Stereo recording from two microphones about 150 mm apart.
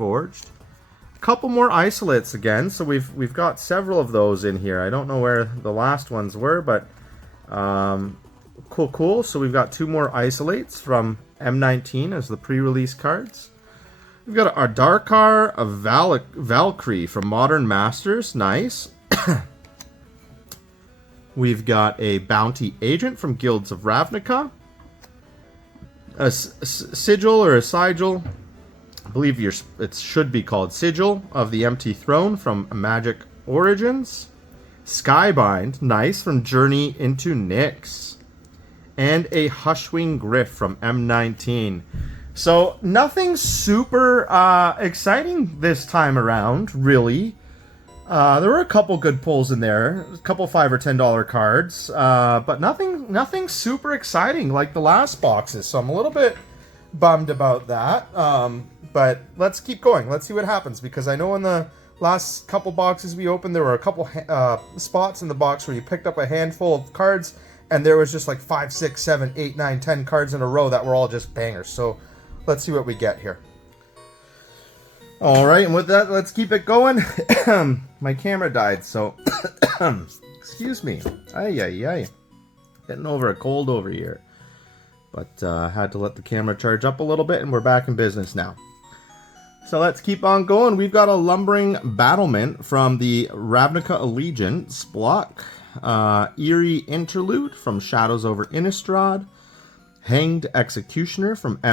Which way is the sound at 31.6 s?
10° right (ahead or behind).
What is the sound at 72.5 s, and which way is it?
Speech, 35° right (ahead or behind).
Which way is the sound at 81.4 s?
10° left (ahead or behind).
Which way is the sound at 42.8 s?
20° right (ahead or behind).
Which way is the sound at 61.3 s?
25° right (ahead or behind).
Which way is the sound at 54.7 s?
40° right (ahead or behind).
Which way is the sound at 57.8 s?
45° right (ahead or behind).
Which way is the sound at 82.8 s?
25° left (ahead or behind).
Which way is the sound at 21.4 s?
25° right (ahead or behind).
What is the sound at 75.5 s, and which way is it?
Speech, 25° left (ahead or behind).